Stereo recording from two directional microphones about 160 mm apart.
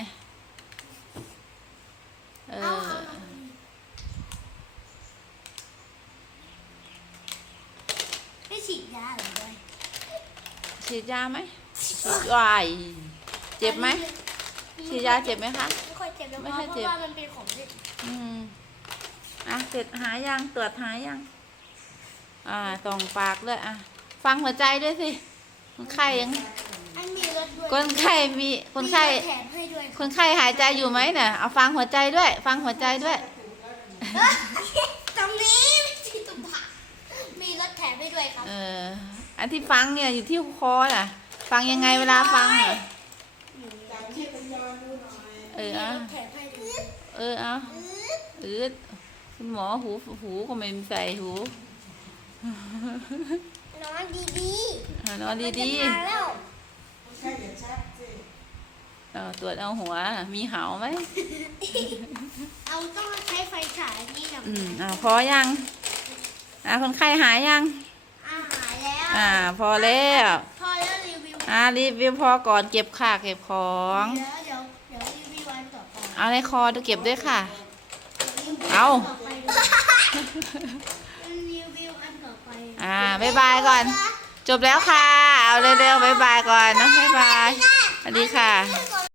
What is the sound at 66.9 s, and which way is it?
A woman's voice, 10° right (ahead or behind).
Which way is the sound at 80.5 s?
Centre (ahead or behind).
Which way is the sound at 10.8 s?
5° left (ahead or behind).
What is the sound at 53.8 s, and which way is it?
A child's voice, 20° right (ahead or behind).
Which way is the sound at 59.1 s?
5° left (ahead or behind).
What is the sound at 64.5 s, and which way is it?
Speech, 15° right (ahead or behind).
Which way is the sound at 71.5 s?
10° right (ahead or behind).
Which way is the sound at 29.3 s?
20° left (ahead or behind).